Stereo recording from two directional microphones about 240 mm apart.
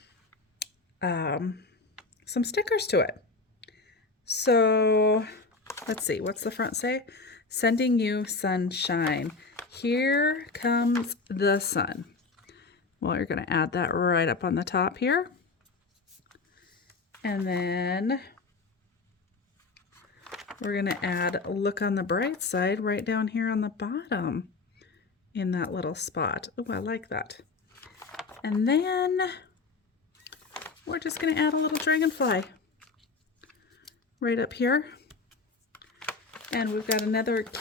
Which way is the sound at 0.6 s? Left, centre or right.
Left.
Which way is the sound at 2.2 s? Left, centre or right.
Left.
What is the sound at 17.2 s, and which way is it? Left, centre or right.
Speech, left.